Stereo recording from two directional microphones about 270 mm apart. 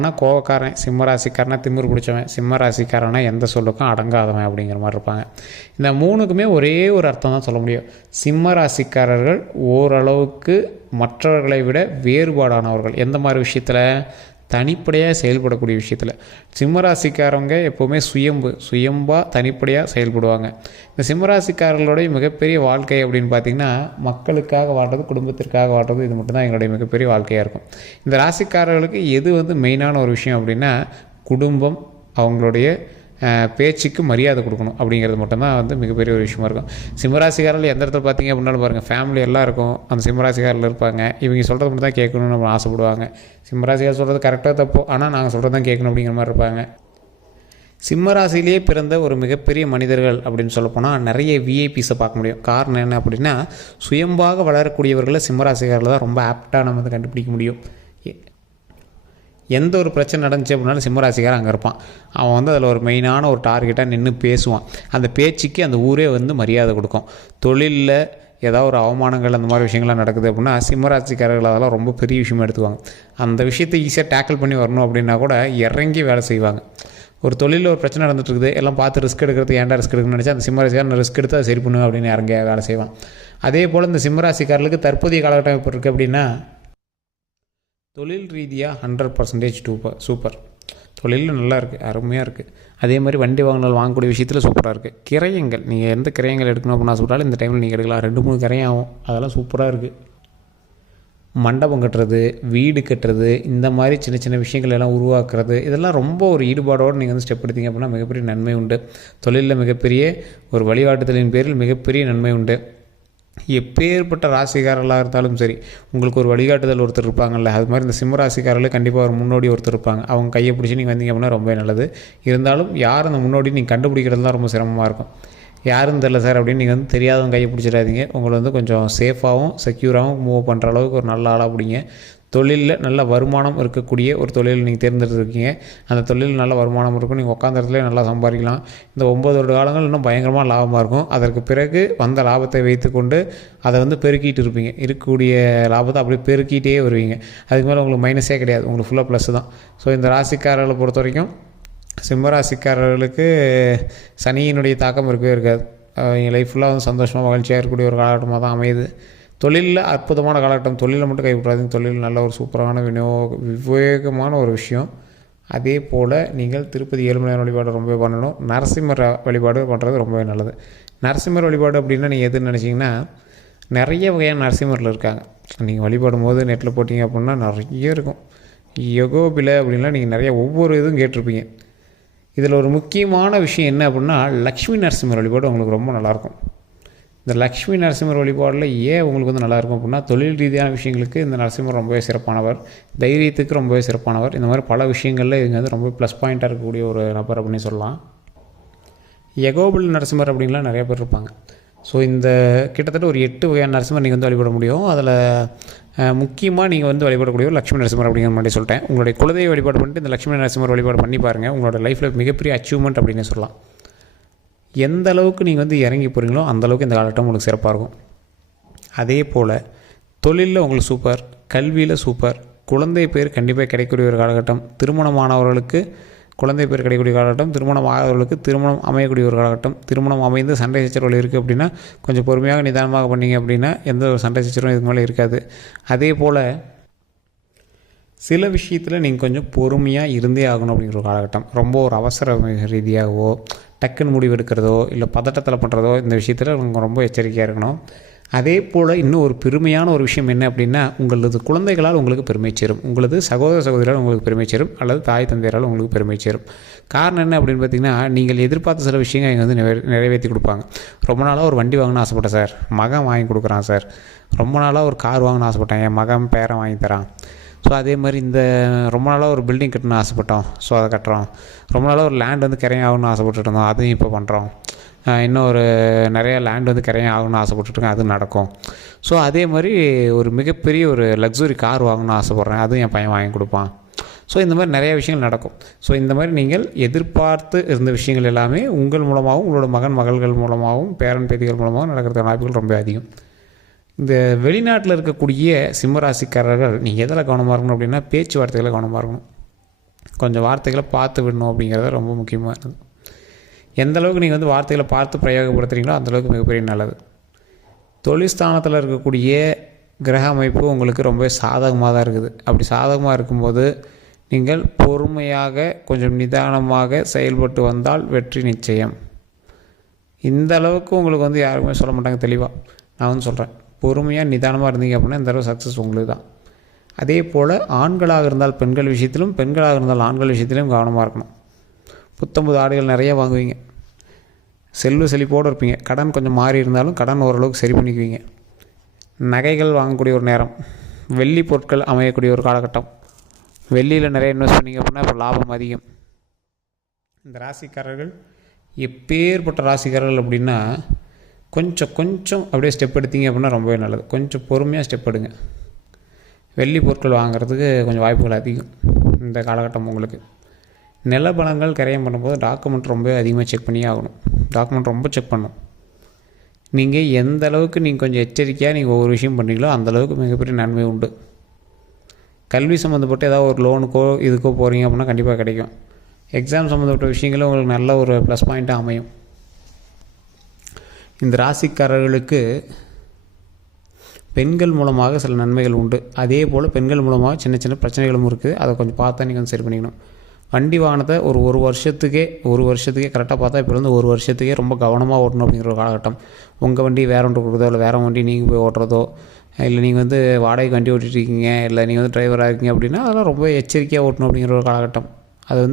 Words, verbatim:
ஆனால் கோவக்காரன், சிம்ம ராசிக்காரன் திமிர் பிடிச்சவன், சிம்ம ராசிக்காரனா எந்த சொல்லுக்கும் அடங்காதவன் அப்படிங்கிற மாதிரி இருப்பாங்க. இந்த மூணுக்குமே ஒரே ஒரு அர்த்தம் தான் சொல்ல முடியும். சிம்ம ராசிக்காரர்கள் ஓரளவுக்கு மற்றவர்களை விட வேறுபாடானவர்கள். எந்த மாதிரி விஷயத்தில்? தனிப்படையாக செயல்படக்கூடிய விஷயத்தில். சிம்மராசிக்காரங்க எப்போவுமே சுயம்பு சுயம்பாக தனிப்படையாக செயல்படுவாங்க. இந்த சிம்மராசிக்காரர்களுடைய மிகப்பெரிய வாழ்க்கை அப்படின்னு பார்த்திங்கன்னா மக்களுக்காக வாழ்றது, குடும்பத்திற்காக வாழ்றது, இது மட்டும்தான் எங்களுடைய மிகப்பெரிய வாழ்க்கையாக இருக்கும். இந்த ராசிக்காரர்களுக்கு எது வந்து மெயினான ஒரு விஷயம் அப்படின்னா குடும்பம், அவங்களுடைய பேச்சுக்கு மரியாதை கொடுக்கணும் அப்படிங்கிறது மட்டும்தான் வந்து மிகப்பெரிய ஒரு விஷயமா இருக்கும். சிம்மராசிக்காரர்கள் எந்த இடத்துல பார்த்தீங்க அப்படின்னாலும் பாருங்கள், ஃபேமிலி எல்லாம் இருக்கும், அந்த சிம்மராசிக்காரில் இருப்பாங்க. இவங்க சொல்கிறது மட்டும் தான் கேட்கணும்னு நம்ம ஆசைப்படுவாங்க. சிம்மராசிக்காரர் சொல்கிறது கரெக்டாக தப்போ, ஆனால் நாங்கள் சொல்கிறது தான் கேட்கணும் அப்படிங்கிற மாதிரி இருப்பாங்க. சிம்மராசிலேயே பிறந்த ஒரு மிகப்பெரிய மனிதர்கள் அப்படின்னு சொல்லப்போனால் நிறைய விஐபிஸை பார்க்க முடியும். காரணம் என்ன அப்படின்னா சுயம்பாக வளரக்கூடியவர்களை சிம்மராசிக்காரில் தான் ரொம்ப ஆப்டாக நம்ம வந்து கண்டுபிடிக்க முடியும். எந்த ஒரு பிரச்சனை நடந்துச்சு அப்படின்னாலும் சிம்மராசிக்காரன் அங்கே இருப்பான். அவன் வந்து அதில் ஒரு மெயினான ஒரு டார்கெட்டாக நின்று பேசுவான். அந்த பேச்சுக்கு அந்த ஊரே வந்து மரியாதை கொடுக்கும். தொழிலில் ஏதாவது ஒரு அவமானங்கள் அந்த மாதிரி விஷயங்கள்லாம் நடக்குது அப்படின்னா சிம்மராசிக்காரர்கள் அதெல்லாம் ரொம்ப பெரிய விஷயமா எடுத்துவாங்க. அந்த விஷயத்தை ஈஸியாக டேக்கிள் பண்ணி வரணும் அப்படின்னா கூட இறங்கி வேலை செய்வாங்க. ஒரு தொழிலில் ஒரு பிரச்சனை நடந்துட்டு இருக்குது, எல்லாம் பார்த்து ரிஸ்க் எடுக்கிறது, ஏன்டா ரிஸ்க் எடுக்கணும்னு நினச்சா அந்த சிம்மராசிக்காரன் ரிஸ்க் எடுத்து அதை சரி பண்ணுவேன் அப்படின்னு இறங்க வேலை செய்வான். அதே போல் இந்த சிம்மராசிக்காரர்களுக்கு தற்போதைய காலகட்டம் இப்போ இருக்குது அப்படின்னா தொழில் ரீதியாக ஹண்ட்ரட் பர்சன்டேஜ் டூப்பர் சூப்பர். தொழிலில் நல்லா இருக்குது, அருமையாக இருக்குது. அதே மாதிரி வண்டி வாங்கினால் வாங்கக்கூடிய விஷயத்தில் சூப்பராக இருக்குது. கிரயங்கள், நீங்கள் எந்த கிரயங்கள் எடுக்கணும் அப்படின்னு சொல்லிட்டாலும் இந்த டைமில் நீங்கள் எடுக்கலாம். ரெண்டு மூணு கிரயம் ஆகும், அதெல்லாம் சூப்பராக இருக்குது. மண்டபம் கட்டுறது, வீடு கட்டுறது, இந்த மாதிரி சின்ன சின்ன விஷயங்கள் எல்லாம் உருவாக்குறது, இதெல்லாம் ரொம்ப ஒரு ஈடுபாடோடு நீங்கள் வந்து ஸ்டெப் எடுத்தீங்க அப்படின்னா மிகப்பெரிய நன்மை உண்டு. தொழிலில் மிகப்பெரிய ஒரு வழிகாட்டுதலின் பேரில் மிகப்பெரிய நன்மை உண்டு. எப்பேற்பட்ட ராசிக்காரர்களாக இருந்தாலும் சரி, உங்களுக்கு ஒரு வழிகாட்டுதல் ஒருத்தர் இருப்பாங்கள்ல, அது மாதிரி இந்த சிம்ம ராசிக்காரர்களுக்கு கண்டிப்பாக ஒரு முன்னோடி ஒருத்தர் இருப்பாங்க. அவங்க கையை பிடிச்சி நீங்கள் வந்தீங்க அப்படின்னா ரொம்ப நல்லது. இருந்தாலும் யார் அந்த முன்னோடி நீங்கள் கண்டுபிடிக்கிறது தான் ரொம்ப சிரமமாக இருக்கும். யாருன்னு தெரில சார் அப்படின்னு நீங்கள் வந்து தெரியாதவங்க கையை பிடிச்சிடாதீங்க. உங்களை வந்து கொஞ்சம் சேஃபாகவும் செக்யூராகவும் மூவ் பண்ணுற அளவுக்கு ஒரு நல்ல ஆளாக பிடிங்க. தொழிலில் நல்ல வருமானம் இருக்கக்கூடிய ஒரு தொழில் நீங்கள் தேர்ந்தெடுத்துருக்கீங்க. அந்த தொழில் நல்ல வருமானம் இருக்கும், நீங்கள் உட்காந்த இடத்துல நல்லா சம்பாதிக்கலாம். இந்த ஒம்பது வருட காலங்கள் இன்னும் பயங்கரமாக லாபமாக இருக்கும். அதற்கு பிறகு வந்த லாபத்தை வைத்துக்கொண்டு அதை வந்து பெருக்கிட்டு இருப்பீங்க. இருக்கக்கூடிய லாபத்தை அப்படியே பெருக்கிட்டே வருவீங்க. அதுக்கு மேலே உங்களுக்கு மைனஸே கிடையாது, உங்களுக்கு ஃபுல்லாக ப்ளஸ் தான். ஸோ இந்த ராசிக்காரர்களை பொறுத்த வரைக்கும் சிம்மராசிக்காரர்களுக்கு சனியினுடைய தாக்கம் இருக்கவே இருக்காது. எங்கள் லைஃப் ஃபுல்லாக வந்து சந்தோஷமாக மகிழ்ச்சியாக இருக்கக்கூடிய ஒரு காலகட்டமாக தான் அமையுது. தொழிலில் அற்புதமான காலகட்டம். தொழிலில் மட்டும் கைவிடாதீங்க. தொழில் நல்ல ஒரு சூப்பரான விநியோக விவேகமான ஒரு விஷயம். அதே போல் நீங்கள் திருப்பதி ஏழுமலையான் வழிபாடு ரொம்ப பண்ணணும். நரசிம்மர் வழிபாடு பண்ணுறது ரொம்பவே நல்லது. நரசிம்மர் வழிபாடு அப்படின்னா நீங்கள் எதுன்னு நினச்சிங்கன்னா நிறைய வகையான நரசிம்மரில் இருக்காங்க. நீங்கள் வழிபாடும் போது நெட்டில் போட்டிங்க அப்படின்னா நிறைய இருக்கும். யோகோபில அப்படின்லாம் நீங்கள் நிறைய ஒவ்வொரு இதுவும் கேட்டிருப்பீங்க. இதில் ஒரு முக்கியமான விஷயம் என்ன அப்படின்னா லக்ஷ்மி நரசிம்மர் வழிபாடு உங்களுக்கு ரொம்ப நல்லாயிருக்கும். இந்த லக்ஷ்மி நரசிம்மர் வழிபாடில் ஏன் உங்களுக்கு வந்து நல்லாயிருக்கும் அப்படின்னா தொழில் ரீதியான விஷயங்களுக்கு இந்த நரசிம்மர் ரொம்பவே சிறப்பானவர், தைரியத்துக்கு ரொம்பவே சிறப்பானவர். இந்த மாதிரி பல விஷயங்களில் இவங்க வந்து ரொம்ப ப்ளஸ் பாயிண்ட்டாக இருக்கக்கூடிய ஒரு நபர் அப்படின்னு சொல்லலாம். யகோபில் நரசிம்மர் அப்படின்லாம் நிறைய பேர் இருப்பாங்க. ஸோ இந்த கிட்டத்தட்ட ஒரு எட்டு வகையான நரசிம்மர் நீங்கள் வந்து வழிபட முடியும். அதில் முக்கியமாக நீங்கள் வந்து வழிபடக்கூடிய லக்ஷ்மி நரசிம்மர் அப்படிங்கிற மாதிரி சொல்லிட்டேன். உங்களுடைய குலதெய்வ வழிபாடு பண்ணிட்டு இந்த லக்ஷ்மி நரசிம்மர் வழிபாடு பண்ணி பாருங்கள். உங்களோட லைஃப்பில் மிகப்பெரிய அச்சீவ்மெண்ட் அப்படின்னு சொல்லலாம். எந்த அளவுக்கு நீங்கள் வந்து இறங்கி போகிறீங்களோ அந்தளவுக்கு இந்த காலகட்டம் உங்களுக்கு சிறப்பாக இருக்கும். அதே போல் தொழிலில் உங்களுக்கு சூப்பர், கல்வியில் சூப்பர், குழந்தை பேர் கண்டிப்பாக கிடைக்கக்கூடிய ஒரு காலகட்டம். திருமணமானவர்களுக்கு குழந்தை பேர் கிடைக்கக்கூடிய காலகட்டம், திருமணம் ஆகாதவர்களுக்கு திருமணம் அமையக்கூடிய ஒரு காலகட்டம். திருமணம் அமைந்து சண்டை சச்சரவுகள் இருக்குது அப்படின்னா கொஞ்சம் பொறுமையாக நிதானமாக பண்ணிங்க அப்படின்னா எந்த ஒரு சண்டை சச்சரவும் இதுக்கு மேலே இருக்காது. அதே போல் சில விஷயத்தில் நீங்கள் கொஞ்சம் பொறுமையாக இருந்தே ஆகணும் அப்படிங்கிற ஒரு காலகட்டம். ரொம்ப ஒரு அவசர ரீதியாகவோ டக்குன்னு முடிவு எடுக்கிறதோ இல்லை பதட்டத்தில் பண்ணுறதோ இந்த விஷயத்தில் நீங்கள் ரொம்ப எச்சரிக்கையாக இருக்கணும். அதே போல் இன்னும் ஒரு பெருமையான ஒரு விஷயம் என்ன அப்படின்னா, உங்களது குழந்தைகளால் உங்களுக்கு பெருமை சேரும், உங்களது சகோதர சகோதரியால் உங்களுக்கு பெருமை சேரும், அல்லது தாய் தந்தையரால் உங்களுக்கு பெருமை சேரும். காரணம் என்ன அப்படின்னு பார்த்திங்கன்னா, நீங்கள் எதிர்பார்த்த சில விஷயங்கள் இங்கே வந்து நிறை நிறைவேற்றி கொடுப்பாங்க. ரொம்ப நாளாக ஒரு வண்டி வாங்கணும்னு ஆசைப்பட்டேன் சார், மகன் வாங்கி கொடுக்குறான் சார். ரொம்ப நாளாக ஒரு கார் வாங்கணும்னு ஆசைப்பட்டேன், என் மகன் பேரன் வாங்கி தரான். ஸோ அதே மாதிரி இந்த ரொம்ப நாளாக ஒரு பில்டிங் கட்டணும்னு ஆசைப்பட்டோம், ஸோ அதை கட்டுறோம். ரொம்ப நாளாக ஒரு லேண்ட் வந்து கரையும் ஆகணும்னு ஆசைப்பட்டுட்டு இருந்தோம், அதையும் இப்போ பண்ணுறோம். இன்னும் ஒரு நிறையா லேண்ட் வந்து கரையும் ஆகணும்னு ஆசைப்பட்டுருக்கேன், அது நடக்கும். ஸோ அதே மாதிரி ஒரு மிகப்பெரிய ஒரு லக்ஸுரி கார் வாங்கணும்னு ஆசைப்பட்றேன், அதுவும் என் பையன் வாங்கி கொடுப்பான். ஸோ இந்த மாதிரி நிறைய விஷயங்கள் நடக்கும். ஸோ இந்த மாதிரி நீங்கள் எதிர்பார்த்து இருந்த விஷயங்கள் எல்லாமே உங்கள் மூலமாகவும் உங்களோட மகன் மகள்கள் மூலமாகவும் பேரன் பேத்திகள் மூலமாகவும் நடக்கிறதுக்கான வாய்ப்புகள் ரொம்ப அதிகம். இந்த வெளிநாட்டில் இருக்கக்கூடிய சிம்மராசிக்காரர்கள் நீங்கள் எதில் கவனமாக இருக்கணும் அப்படின்னா, பேச்சுவார்த்தைகளை கவனமாக இருக்கணும். கொஞ்சம் வார்த்தைகளை பார்த்து விடணும் அப்படிங்கிறது ரொம்ப முக்கியமாக இருக்குது. எந்த அளவுக்கு நீங்கள் வந்து வார்த்தைகளை பார்த்து பிரயோகப்படுத்துகிறீங்களோ அந்தளவுக்கு மிகப்பெரிய நல்லது. தொழில் ஸ்தானத்தில் இருக்கக்கூடிய கிரக அமைப்பு உங்களுக்கு ரொம்ப சாதகமாக தான் இருக்குது. அப்படி சாதகமாக இருக்கும்போது நீங்கள் பொறுமையாக கொஞ்சம் நிதானமாக செயல்பட்டு வந்தால் வெற்றி நிச்சயம். இந்த அளவுக்கு உங்களுக்கு வந்து யாருக்குமே சொல்ல மாட்டாங்க தெளிவாக. நான் வந்து சொல்கிறேன், பொறுமையாக நிதானமாக இருந்தீங்க அப்படின்னா இந்த அளவு சக்ஸஸ் உங்களுக்கு தான். அதே போல் ஆண்களாக இருந்தால் பெண்கள் விஷயத்திலும், பெண்களாக இருந்தால் ஆண்கள் விஷயத்திலும் கவனமாக இருக்கணும். புத்தம்புது ஆடைகள் நிறைய வாங்குவீங்க, செல்வ செழிப்போடு இருப்பீங்க. கடன் கொஞ்சம் மாறி இருந்தாலும் கடன் ஓரளவுக்கு சரி பண்ணிக்குவீங்க. நகைகள் வாங்கக்கூடிய ஒரு நேரம், வெள்ளி பொருட்கள் அமையக்கூடிய ஒரு காலகட்டம். வெள்ளியில் நிறைய இன்வெஸ்ட் பண்ணிங்க அப்படின்னா இப்போ லாபம் அதிகம். இந்த ராசிக்காரர்கள் எப்பேற்பட்ட ராசிக்காரர்கள் அப்படின்னா, கொஞ்சம் கொஞ்சம் அப்படியே ஸ்டெப் எடுத்தீங்க அப்படின்னா ரொம்பவே நல்லது. கொஞ்சம் பொறுமையாக ஸ்டெப் எடுங்க. வெள்ளி பொருட்கள் வாங்குறதுக்கு கொஞ்சம் வாய்ப்புகள் அதிகம் இந்த காலகட்டம் உங்களுக்கு. நிலபலங்கள் கரையம் பண்ணும்போது டாக்குமெண்ட் ரொம்ப அதிகமாக செக் பண்ணியே ஆகணும். டாக்குமெண்ட் ரொம்ப செக் பண்ணணும். நீங்கள் எந்த அளவுக்கு நீங்கள் கொஞ்சம் எச்சரிக்கையாக நீங்கள் ஒவ்வொரு விஷயம் பண்ணுறீங்களோ அந்தளவுக்கு மிகப்பெரிய நன்மை உண்டு. கல்வி சம்மந்தப்பட்ட ஏதாவது ஒரு லோனுக்கோ இதுக்கோ போகிறீங்க அப்படின்னா கண்டிப்பாக கிடைக்கும். எக்ஸாம் சம்மந்தப்பட்ட விஷயங்களும் உங்களுக்கு நல்ல ஒரு ப்ளஸ் பாயிண்ட்டாக அமையும். இந்த ராசிக்காரர்களுக்கு பெண்கள் மூலமாக சில நன்மைகள் உண்டு. அதே போல் பெண்கள் மூலமாக சின்ன சின்ன பிரச்சனைகளும் இருக்குது. அதை கொஞ்சம் பார்த்தா நீங்கள் வந்து சரி பண்ணிக்கணும். வண்டி வாகனத்தை ஒரு ஒரு வருஷத்துக்கே ஒரு வருஷத்துக்கே கரெக்டாக பார்த்தா இப்போ வந்து ஒரு வருஷத்துக்கே ரொம்ப கவனமாக ஓட்டணும் அப்படிங்கிற ஒரு காலகட்டம். உங்கள் வண்டி வேறு ஒன்று கொடுக்குறதோ இல்லை வேறு வண்டி நீங்கள் போய் ஓட்டுறதோ, இல்லை நீங்கள் வந்து வாடகைக்கு வண்டி ஓட்டிகிட்டு இருக்கீங்க, இல்லை நீங்கள் வந்து டிரைவராக இருக்கீங்க அப்படின்னா அதெல்லாம் ரொம்ப எச்சரிக்கையாக ஓட்டணும் அப்படிங்கிற ஒரு காலகட்டம். அது வந்து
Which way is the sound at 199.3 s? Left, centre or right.
Right.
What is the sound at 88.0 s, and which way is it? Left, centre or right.
A man's voice, right.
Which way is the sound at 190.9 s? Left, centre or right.
Right.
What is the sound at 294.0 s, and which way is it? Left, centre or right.
Speech, right.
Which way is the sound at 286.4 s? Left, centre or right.
Right.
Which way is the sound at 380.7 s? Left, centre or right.
Right.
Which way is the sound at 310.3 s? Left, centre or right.
Right.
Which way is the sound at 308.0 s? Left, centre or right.
Right.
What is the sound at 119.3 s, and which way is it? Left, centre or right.
A man's voice, right.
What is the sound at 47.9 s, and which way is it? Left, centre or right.
Speech, right.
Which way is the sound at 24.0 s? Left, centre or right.
Right.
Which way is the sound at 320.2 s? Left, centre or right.
Right.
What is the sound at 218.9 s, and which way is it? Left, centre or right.
Speech, right.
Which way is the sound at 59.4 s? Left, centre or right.
Right.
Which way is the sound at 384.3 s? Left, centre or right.
Right.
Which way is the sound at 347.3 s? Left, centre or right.
Right.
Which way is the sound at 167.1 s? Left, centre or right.
Right.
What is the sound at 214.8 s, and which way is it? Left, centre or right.
Speech, right.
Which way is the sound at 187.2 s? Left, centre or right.
Right.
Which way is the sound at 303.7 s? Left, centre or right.
Right.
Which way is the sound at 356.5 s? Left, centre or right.
Right.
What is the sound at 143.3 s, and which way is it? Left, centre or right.
Speech, right.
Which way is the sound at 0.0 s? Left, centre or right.
Right.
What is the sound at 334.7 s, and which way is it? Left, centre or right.
Speech, right.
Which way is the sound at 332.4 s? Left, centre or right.
Right.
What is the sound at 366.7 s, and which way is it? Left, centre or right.
A man's voice, right.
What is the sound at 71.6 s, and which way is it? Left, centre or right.
A man's voice, right.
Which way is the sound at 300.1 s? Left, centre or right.
Right.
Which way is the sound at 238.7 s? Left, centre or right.
Right.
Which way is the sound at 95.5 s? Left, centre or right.
Right.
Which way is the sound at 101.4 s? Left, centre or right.
Right.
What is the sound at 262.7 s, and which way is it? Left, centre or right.
A man's voice, right.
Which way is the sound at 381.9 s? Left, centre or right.
Right.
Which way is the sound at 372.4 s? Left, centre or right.
Right.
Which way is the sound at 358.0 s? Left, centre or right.
Right.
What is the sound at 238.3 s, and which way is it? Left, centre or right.
Speech, right.